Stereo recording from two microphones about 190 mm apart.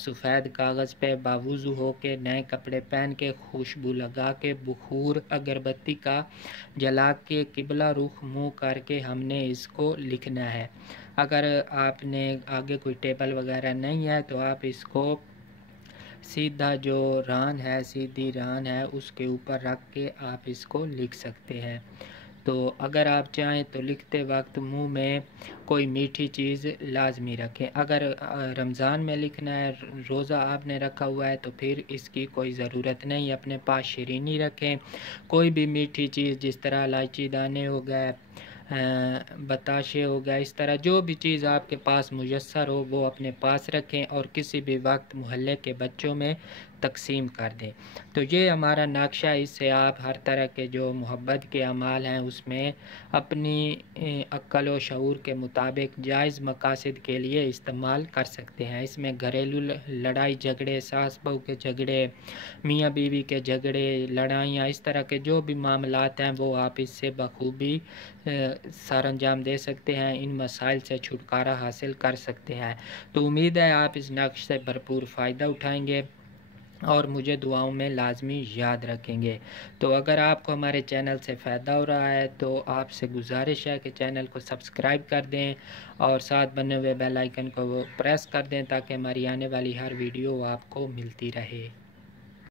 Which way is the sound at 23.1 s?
55° left (ahead or behind).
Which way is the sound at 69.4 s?
55° left (ahead or behind).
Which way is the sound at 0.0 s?
55° left (ahead or behind).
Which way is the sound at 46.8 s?
55° left (ahead or behind).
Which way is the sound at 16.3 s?
55° left (ahead or behind).